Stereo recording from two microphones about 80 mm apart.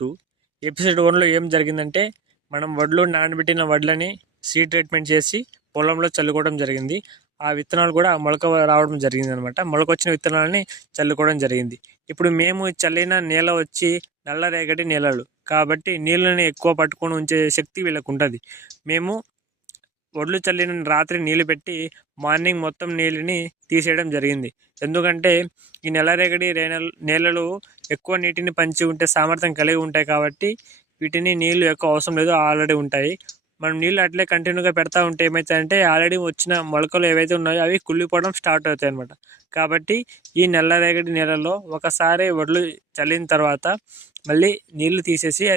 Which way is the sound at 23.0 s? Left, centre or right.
Right.